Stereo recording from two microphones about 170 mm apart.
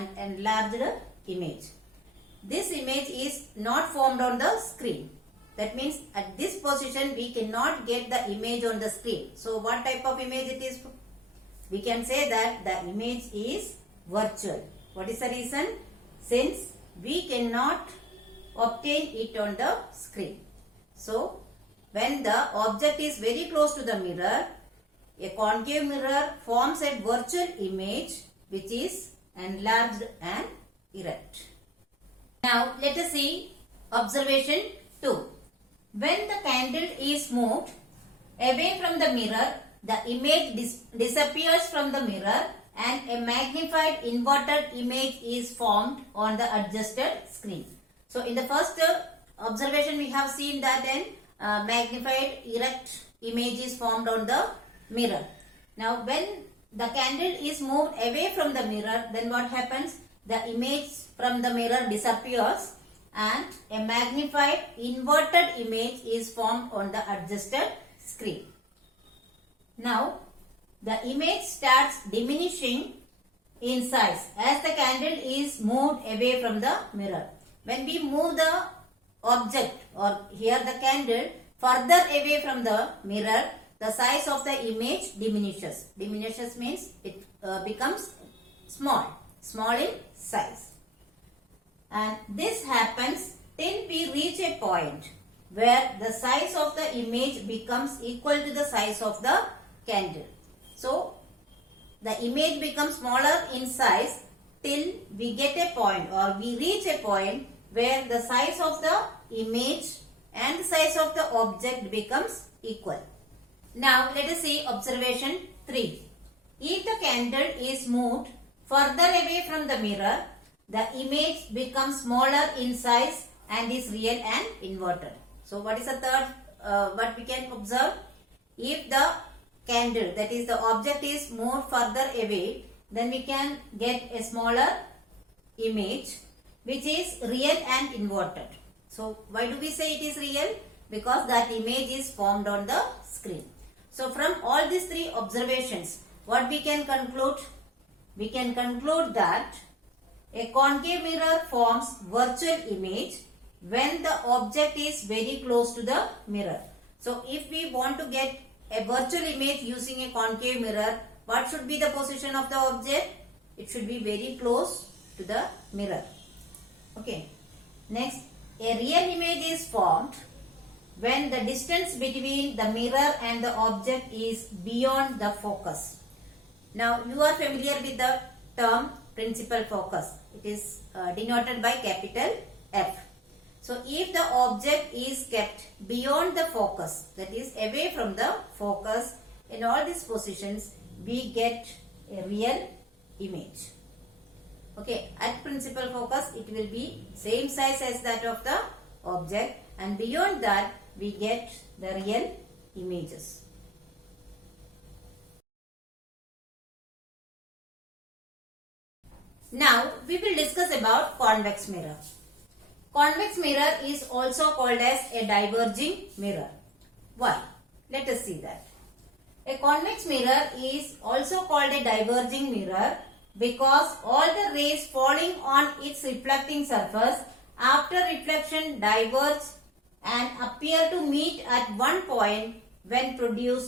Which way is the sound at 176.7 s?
15° right (ahead or behind).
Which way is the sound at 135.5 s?
15° right (ahead or behind).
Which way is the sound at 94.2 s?
Centre (ahead or behind).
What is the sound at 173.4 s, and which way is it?
A woman's voice, 20° right (ahead or behind).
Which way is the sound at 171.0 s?
20° right (ahead or behind).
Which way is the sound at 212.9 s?
15° right (ahead or behind).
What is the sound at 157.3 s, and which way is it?
A woman's voice, 15° right (ahead or behind).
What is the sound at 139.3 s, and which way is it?
A woman's voice, 15° right (ahead or behind).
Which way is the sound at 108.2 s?
15° right (ahead or behind).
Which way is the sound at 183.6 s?
20° right (ahead or behind).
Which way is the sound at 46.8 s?
Centre (ahead or behind).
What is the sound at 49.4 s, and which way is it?
A woman's voice, 15° right (ahead or behind).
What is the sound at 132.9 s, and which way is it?
A woman's voice, 15° right (ahead or behind).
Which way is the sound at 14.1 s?
15° right (ahead or behind).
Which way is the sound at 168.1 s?
15° right (ahead or behind).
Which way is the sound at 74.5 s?
Centre (ahead or behind).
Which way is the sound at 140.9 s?
15° right (ahead or behind).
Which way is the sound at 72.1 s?
15° right (ahead or behind).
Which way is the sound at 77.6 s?
10° right (ahead or behind).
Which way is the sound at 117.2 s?
20° right (ahead or behind).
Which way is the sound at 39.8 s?
15° right (ahead or behind).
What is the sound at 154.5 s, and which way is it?
A woman's voice, 20° right (ahead or behind).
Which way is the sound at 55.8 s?
15° right (ahead or behind).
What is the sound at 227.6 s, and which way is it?
A woman's voice, 15° right (ahead or behind).